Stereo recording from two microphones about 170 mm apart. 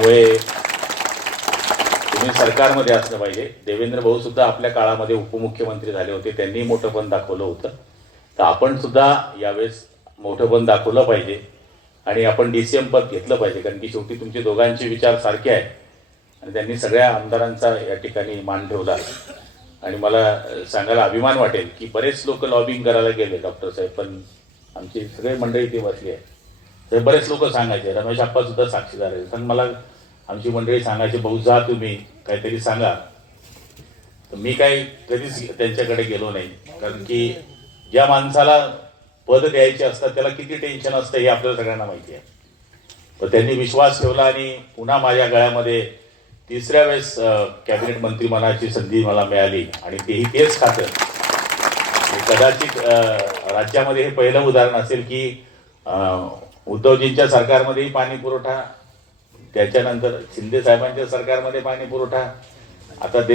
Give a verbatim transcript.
होय तुम्ही सरकारमध्ये असलं पाहिजे. देवेंद्र भाऊ सुद्धा आपल्या काळामध्ये उपमुख्यमंत्री झाले होते, त्यांनी मोठंपण दाखवलं होतं. तर आपण सुद्धा यावेळेस मोठंपण दाखवलं पाहिजे आणि आपण डी सी एम पद घेतलं पाहिजे, कारण की शेवटी तुमचे दोघांचे विचार सारखे आहेत आणि त्यांनी सगळ्या आमदारांचा या ठिकाणी मान ठेवला. आणि मला सांगायला अभिमान वाटेल की बरेच लोक लॉबिंग करायला गेले डॉक्टर साहेब, पण आमची सगळे मंडळी ते बसली आहे. तर बरेच लोक सांगायचे, रमेश आप्पा सुद्धा साक्षीदार आहे, पण मला आमची मंडळी सांगायचे भाऊ जा तुम्ही काहीतरी सांगा. तर मी काही कधीच त्यांच्याकडे गेलो नाही, कारण की ज्या माणसाला पद द्यायचे असतात त्याला किती टेन्शन असतं हे आपल्याला सगळ्यांना माहिती आहे. तर त्यांनी विश्वास ठेवला आणि पुन्हा माझ्या गळ्यामध्ये तिसऱ्या वेळेस कॅबिनेट मंत्रिमंडळाची संधी मला मिळाली आणि तेही तेच खातं. कदाचित राज्यामध्ये हे पहिलं उदाहरण असेल की उद्धवजींच्या सरकारमध्येही पाणी पुरवठा, त्याच्यानंतर शिंदे साहेबांच्या सरकारमध्ये पाणी पुरवठा, आता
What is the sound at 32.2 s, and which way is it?
A man's voice, 50° left (ahead or behind).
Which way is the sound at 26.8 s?
50° left (ahead or behind).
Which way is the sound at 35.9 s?
35° left (ahead or behind).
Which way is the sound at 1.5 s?
75° left (ahead or behind).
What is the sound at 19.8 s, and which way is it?
A man's voice, 25° left (ahead or behind).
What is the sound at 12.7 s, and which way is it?
A man's voice, 35° left (ahead or behind).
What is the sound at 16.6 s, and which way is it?
A man's voice, 30° left (ahead or behind).